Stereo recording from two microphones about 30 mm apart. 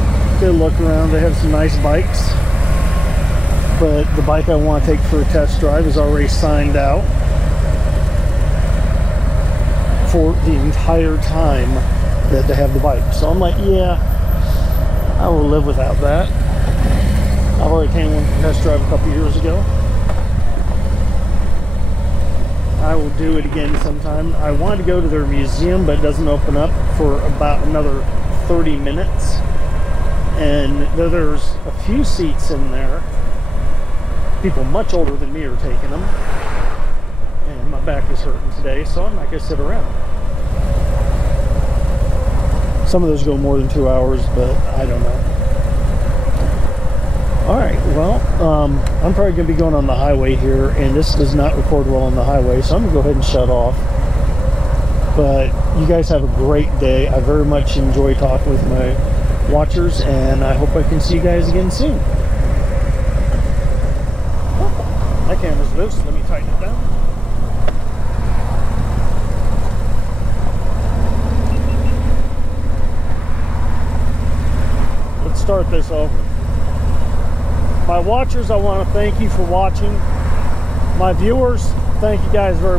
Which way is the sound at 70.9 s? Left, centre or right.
Left.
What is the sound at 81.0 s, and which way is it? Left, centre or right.
Speech, centre.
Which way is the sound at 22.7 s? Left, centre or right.
Centre.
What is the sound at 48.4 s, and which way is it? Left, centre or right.
Speech, left.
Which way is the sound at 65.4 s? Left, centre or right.
Left.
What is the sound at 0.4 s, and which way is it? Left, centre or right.
Speech, centre.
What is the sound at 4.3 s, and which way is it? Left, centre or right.
Speech, left.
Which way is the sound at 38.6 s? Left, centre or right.
Centre.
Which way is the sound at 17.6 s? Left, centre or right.
Left.